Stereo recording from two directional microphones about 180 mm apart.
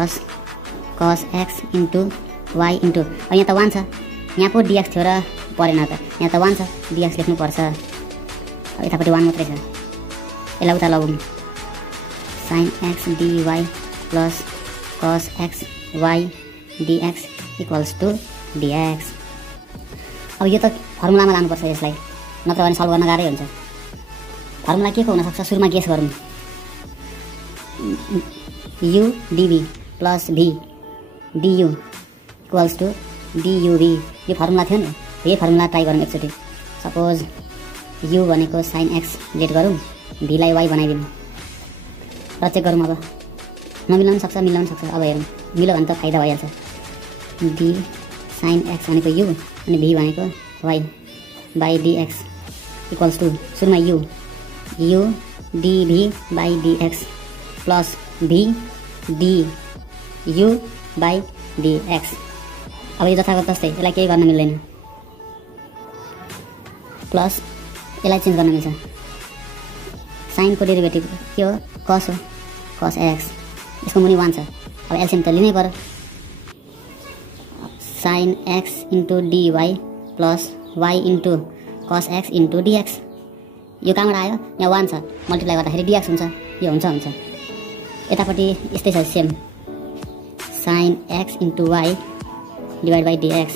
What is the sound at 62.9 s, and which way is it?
Speech, 25° right (ahead or behind).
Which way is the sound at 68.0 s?
20° right (ahead or behind).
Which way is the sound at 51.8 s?
20° right (ahead or behind).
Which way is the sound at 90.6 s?
25° right (ahead or behind).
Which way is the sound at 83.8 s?
30° right (ahead or behind).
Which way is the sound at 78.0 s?
30° right (ahead or behind).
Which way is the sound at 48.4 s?
25° right (ahead or behind).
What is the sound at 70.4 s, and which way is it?
A woman's voice, 20° right (ahead or behind).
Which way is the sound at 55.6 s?
30° right (ahead or behind).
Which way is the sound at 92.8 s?
25° right (ahead or behind).